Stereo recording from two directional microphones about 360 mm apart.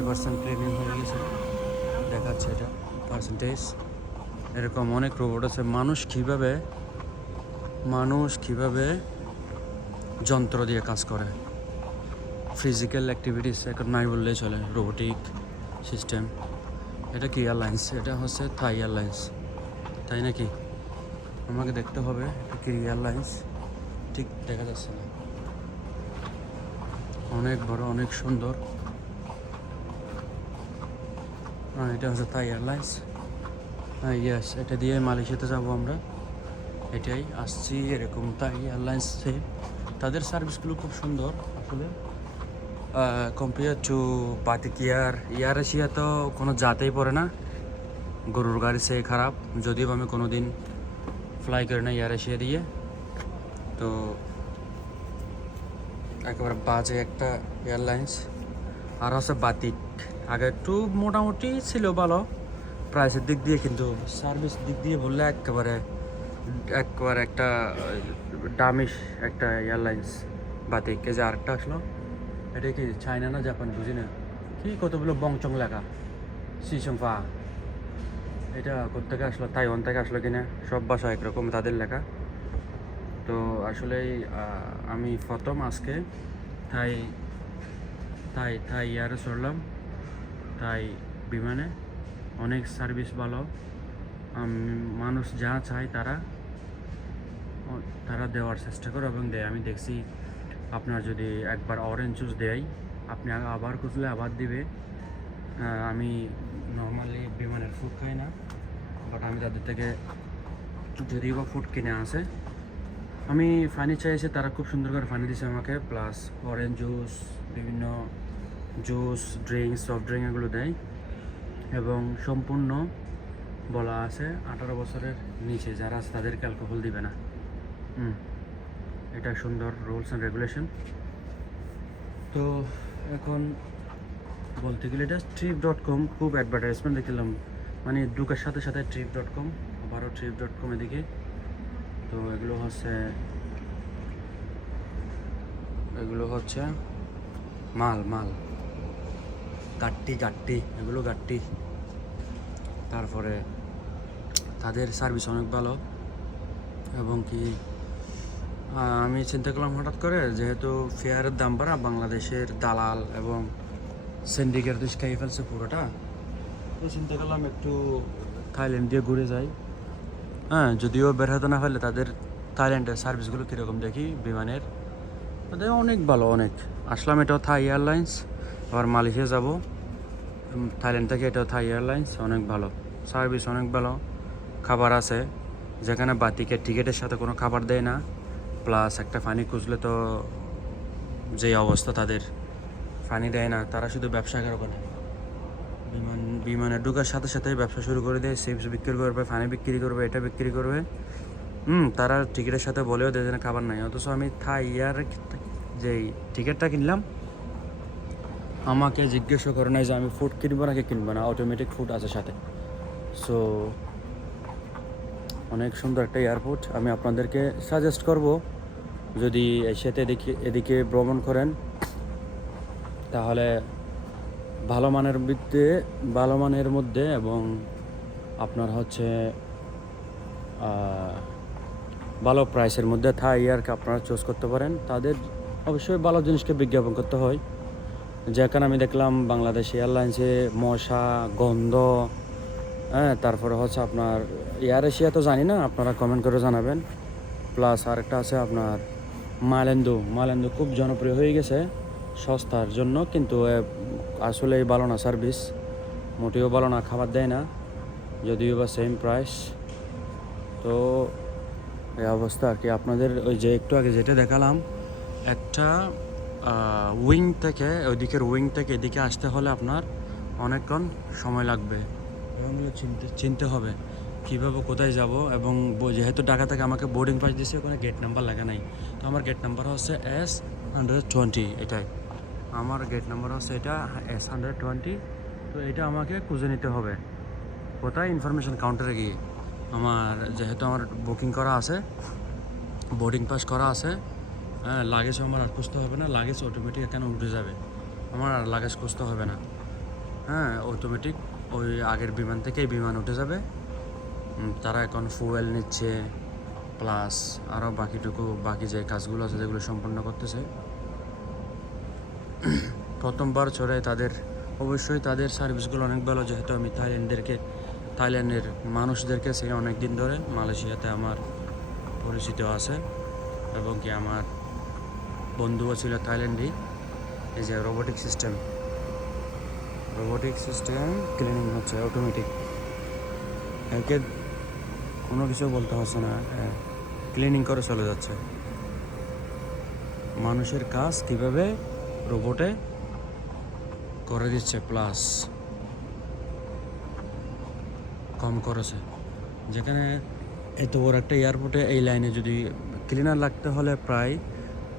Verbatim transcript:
Percent premium হয়ে গেছে দেখাচ্ছে এটা পার্সেন্টেজ। এরকম অনেক রোবট আছে। মানুষ কিভাবে মানুষ কিভাবে যন্ত্র দিয়ে কাজ করে, ফিজিক্যাল অ্যাক্টিভিটিস এখন নাই বললেই চলে, রোবোটিক সিস্টেম। এটা কি এয়ারলাইন্স? এটা হচ্ছে থাই এয়ারলাইন্স, তাই নাকি? আমাকে দেখতে হবে এটা কি এয়ারলাইন্স, ঠিক দেখা যাচ্ছে না। অনেক বড়, অনেক সুন্দর। হ্যাঁ, এটা হচ্ছে থাই এয়ারলাইন্স। হ্যাঁ ইয়েস, এটা দিয়ে মালয়েশিয়াতে যাবো আমরা, এটাই আসছি। এরকম থাই এয়ারলাইন্সে তাদের সার্ভিসগুলো খুব সুন্দর আসলে, compare to বাতিক air. Air Asia তো কোনো জাতেই পড়ে না, গরুর গাড়ি সে খারাপ। যদিও আমি কোনো দিন ফ্লাই করি না এয়ার এশিয়া দিয়ে, তো একেবারে বাজে একটা এয়ারলাইন্স। আর হচ্ছে বাতিক, আগে একটু মোটামুটি ছিল ভালো প্রাইসের দিক দিয়ে, কিন্তু সার্ভিস দিক দিয়ে বললে একেবারে একবার একটা দামিশ একটা এয়ারলাইন্স বাতিক। যে আরেকটা আসলো, এটা কি চায়না না জাপান বুঝি না, কি কতগুলো বংচং লেখা সিসংফা। এটা কোথেকে আসলো? তাইওয়ান থেকে আসলো কিনা, সব ভাষা একরকম তাদের লেখা। তো আসলে আমি প্রথম আজকে থাই থাই থাই এয়ারে চড়লাম, তাই বিমানে অনেক সার্ভিস ভালো। মানুষ যা চায় তারা তারা দেওয়ার চেষ্টা করে এবং দেয়। আমি দেখছি আপনার যদি একবার অরেঞ্জ জুস দেয়, আপনি আবার খুঁজলে আবার দিবে। আমি নর্মালি বিমানের ফুড খাই না, বাট আমি তাদের থেকে যদিও বা ফুড কিনে আসে, আমি পানি চাইছি, তারা খুব সুন্দর করে পানি দিয়েছে আমাকে, প্লাস অরেঞ্জ জুস, বিভিন্ন জুস, ড্রিঙ্কস, সফট ড্রিঙ্ক এগুলো দেয়। এবং সম্পূর্ণ বলা আছে আঠারো বছরের নিচে যারা আছে তাদেরকে অ্যালকোহল দিবে না। হুম এটা সুন্দর রুলস অ্যান্ড রেগুলেশন। তো এখন বলতে গেলে এটা ট্রিপ ডট কম, খুব অ্যাডভার্টাইজমেন্ট দেখলাম, মানে ঢুকার সাথে সাথে ট্রিপ ডট কম, আবারও ট্রিপ ডট কম এদিকে। তো এগুলো হচ্ছে এগুলো হচ্ছে মাল মাল গাট্টি গাট্টি এগুলো গাট্টি। তারপরে তাদের সার্ভিস অনেক ভালো। এবং কি আমি চিন্তা করলাম হঠাৎ করে, যেহেতু ফেয়ারের দাম বাড়া, বাংলাদেশের দালাল এবং সিন্ডিকেট দেশ খাইয়ে ফেলছে পুরোটা, তো চিন্তা করলাম একটু থাইল্যান্ড দিয়ে ঘুরে যাই। হ্যাঁ, যদিও বের হতে না ফেলে তাদের থাইল্যান্ডের সার্ভিসগুলো কীরকম দেখি বিমানের, তাদের অনেক ভালো অনেক। আসলাম, এটাও থাই এয়ারলাইন্স। আবার মালয়েশিয়া যাব। থাইল্যান্ড থেকে এটা থাই এয়ারলাইন্স, অনেক ভালো সার্ভিস, অনেক ভালো খাবার আছে, যেখানে বাতিকের টিকিটের সাথে কোনো খাবার দেয় না, প্লাস একটা পানি খুঁজলে তো যে অবস্থা তাদের, পানি দেয় না, তারা শুধু ব্যবসা করে। ওখানে বিমান বিমানে ঢোকার সাথে সাথে ব্যবসা শুরু করে দেয়, চিপস বিক্রি করবে, পানি বিক্রি করবে, এটা বিক্রি করবে। হুম তারা টিকিটের সাথে বলেও দেয় যেন খাবার নাই। অথচ আমি থাই এয়ার যেই টিকিটটা কিনলাম, আমাকে জিজ্ঞাসা করে নাই যে আমি ফুড কিনবো নাকি কিনবো না, অটোমেটিক ফুড আছে সাথে। সো অনেক সুন্দর একটা এয়ারপোর্ট, আমি আপনাদেরকে সাজেস্ট করব যদি এশিয়াতে এদিকে এদিকে ভ্রমণ করেন তাহলে ভালো মানের মধ্যে ভালো মানের মধ্যে এবং আপনার হচ্ছে ভালো প্রাইসের মধ্যে থাই এয়ারকে আপনারা চুজ করতে পারেন। তাদের অবশ্যই ভালো জিনিসকে বিজ্ঞাপন করতে হয়। যেখানে আমি দেখলাম বাংলাদেশ এয়ারলাইন্সে মশা গন্ধ, হ্যাঁ তারপরে হচ্ছে আপনার এয়ার এশিয়া তো জানি না, আপনারা কমেন্ট করে জানাবেন। প্লাস আরেকটা আছে আপনার মালেন্দু, মালেন্দু খুব জনপ্রিয় হয়ে গেছে সস্তার জন্য, কিন্তু আসলে ভালো না, সার্ভিস মোটেও ভালো না, খাবার দেয় না, যদিও বা সেম প্রাইস। তো এই অবস্থা আর কি। আপনাদের ওই যে একটু আগে যেটা দেখালাম, একটা উইং থেকে ওইদিকের উইং থেকে এদিকে আসতে হলে আপনার অনেকক্ষণ সময় লাগবে, এগুলো চিনতে চিনতে হবে কীভাবে কোথায় যাব। এবং যেহেতু ঢাকা থেকে আমাকে বোর্ডিং পাস দিয়েছে, ওখানে গেট নাম্বার লাগা নাই, তো আমার গেট নাম্বার হচ্ছে এস হান্ড্রেড টোয়েন্টি, এটাই আমার গেট নাম্বার হচ্ছে এটা এস হান্ড্রেড টোয়েন্টি। তো এটা আমাকে খুঁজে নিতে হবে কোথায়, ইনফরমেশন কাউন্টারে গিয়ে। আমার যেহেতু আমার বুকিং করা আছে, বোর্ডিং পাস করা আছে, হ্যাঁ লাগেজ আমার আর খুঁজতে হবে না, লাগেজ অটোমেটিক এখানে উঠে যাবে, আমার আর লাগেজ খুঁজতে হবে না, হ্যাঁ অটোমেটিক ওই আগের বিমান থেকেই বিমান উঠে যাবে। তারা এখন ফুয়েল নিচ্ছে, প্লাস আরও বাকিটুকু বাকি যে কাজগুলো আছে যেগুলো সম্পন্ন করতেছে। প্রথমবার চড়ে তাদের অবশ্যই তাদের সার্ভিসগুলো অনেক ভালো, যেহেতু আমি থাইল্যান্ডেরকে থাইল্যান্ডের মানুষদেরকে সে অনেক দিন ধরে মালয়েশিয়াতে আমার পরিচিত আছে, এবং কি আমার বন্ধুও ছিল থাইল্যান্ডই। এই যে robotic system, robotic system cleaning হচ্ছে অটোমেটিক, একে কোনো কিছু বলতে হচ্ছে না, ক্লিনিং করে চলে যাচ্ছে। মানুষের কাজ কীভাবে রোবটে করে দিচ্ছে, প্লাস কম করেছে। যেখানে এত বড় একটা এয়ারপোর্টে এই লাইনে যদি ক্লিনার লাগতে হলে প্রায়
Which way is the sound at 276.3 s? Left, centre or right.
Centre.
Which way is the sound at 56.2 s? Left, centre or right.
Centre.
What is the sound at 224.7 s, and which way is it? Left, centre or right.
Speech, centre.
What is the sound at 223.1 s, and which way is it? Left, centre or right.
Speech, centre.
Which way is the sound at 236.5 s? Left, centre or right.
Centre.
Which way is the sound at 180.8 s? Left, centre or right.
Centre.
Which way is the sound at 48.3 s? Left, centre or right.
Centre.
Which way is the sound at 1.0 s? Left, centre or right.
Centre.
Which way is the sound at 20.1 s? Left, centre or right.
Centre.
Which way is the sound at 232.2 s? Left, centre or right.
Centre.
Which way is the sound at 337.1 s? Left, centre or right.
Centre.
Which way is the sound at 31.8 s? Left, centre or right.
Centre.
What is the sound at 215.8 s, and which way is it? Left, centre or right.
Speech, centre.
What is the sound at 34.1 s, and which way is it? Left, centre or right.
Speech, centre.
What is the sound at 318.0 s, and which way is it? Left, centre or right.
A man's voice, centre.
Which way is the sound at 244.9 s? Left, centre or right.
Centre.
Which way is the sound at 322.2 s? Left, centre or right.
Centre.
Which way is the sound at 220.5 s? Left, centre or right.
Centre.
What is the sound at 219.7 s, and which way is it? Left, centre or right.
Speech, centre.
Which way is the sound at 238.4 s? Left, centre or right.
Centre.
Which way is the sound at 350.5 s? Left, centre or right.
Centre.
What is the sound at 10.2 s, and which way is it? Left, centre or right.
Speech, centre.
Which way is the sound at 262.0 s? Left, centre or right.
Centre.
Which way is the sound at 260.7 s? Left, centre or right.
Centre.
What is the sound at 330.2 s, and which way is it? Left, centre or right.
A man's voice, centre.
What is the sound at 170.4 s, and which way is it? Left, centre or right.
Speech, centre.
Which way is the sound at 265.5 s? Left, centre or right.
Centre.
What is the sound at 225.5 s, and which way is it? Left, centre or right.
Speech, centre.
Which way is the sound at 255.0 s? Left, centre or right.
Centre.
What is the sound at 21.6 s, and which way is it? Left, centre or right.
Speech, centre.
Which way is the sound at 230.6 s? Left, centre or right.
Centre.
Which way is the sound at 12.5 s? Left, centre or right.
Centre.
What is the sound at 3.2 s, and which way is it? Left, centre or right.
Speech, centre.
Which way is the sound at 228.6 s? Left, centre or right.
Centre.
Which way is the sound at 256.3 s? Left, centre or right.
Centre.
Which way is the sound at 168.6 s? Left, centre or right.
Centre.